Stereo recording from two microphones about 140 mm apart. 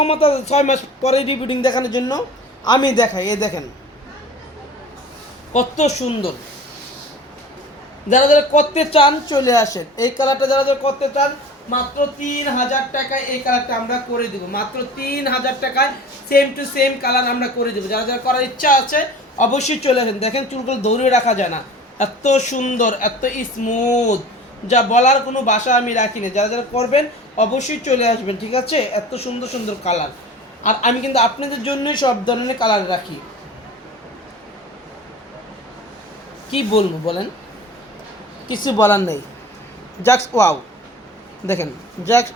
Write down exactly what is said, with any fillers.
ক্ষমতা ছয় মাস পরে রিপিটিং দেখানোর জন্য আমি দেখাই। এ দেখেন কত সুন্দর। যারা যারা করতে চান চলে আসেন। এই কালারটা যারা যারা করতে চান মাত্র তিন হাজার টাকায় এই কালারটা আমরা করে দেবো। মাত্র তিন হাজার টাকায় সেম টু সেম কালার আমরা করে দেবো। যারা যারা করার ইচ্ছা আছে অবশ্যই চলে আসেন। দেখেন চুলগুলো ধরে রাখা যায় না, এত সুন্দর, এত স্মুথ, যা বলার কোনো ভাষা আমি রাখি না। যারা যারা করবেন অবশ্যই চলে আসবেন, ঠিক আছে? এত সুন্দর সুন্দর কালার। আর আমি কিন্তু আপনাদের জন্যই সব ধরনের কালার রাখি। কি বলবো বলেন, কিছু বলার নেই। জাস্ট ওয়াও, দেখেন জাস্ট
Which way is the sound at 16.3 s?
90° left.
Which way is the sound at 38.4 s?
35° left (ahead or behind).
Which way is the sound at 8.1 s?
60° left (ahead or behind).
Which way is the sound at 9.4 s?
25° left (ahead or behind).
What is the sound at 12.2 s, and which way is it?
A woman's voice, 65° left (ahead or behind).